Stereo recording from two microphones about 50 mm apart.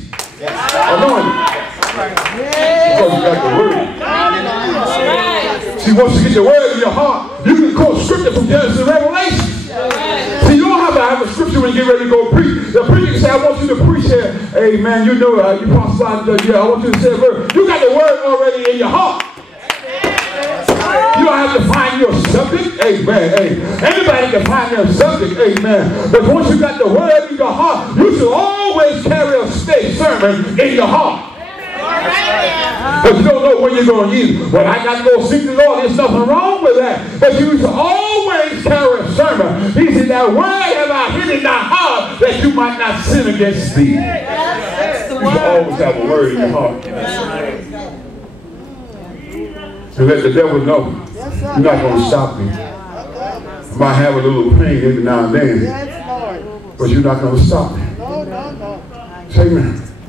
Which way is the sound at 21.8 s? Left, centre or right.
Centre.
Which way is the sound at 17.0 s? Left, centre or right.
Centre.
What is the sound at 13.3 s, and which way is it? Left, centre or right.
A man's voice, centre.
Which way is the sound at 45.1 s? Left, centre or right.
Centre.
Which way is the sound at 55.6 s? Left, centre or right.
Centre.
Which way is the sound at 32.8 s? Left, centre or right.
Centre.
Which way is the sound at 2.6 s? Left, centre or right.
Centre.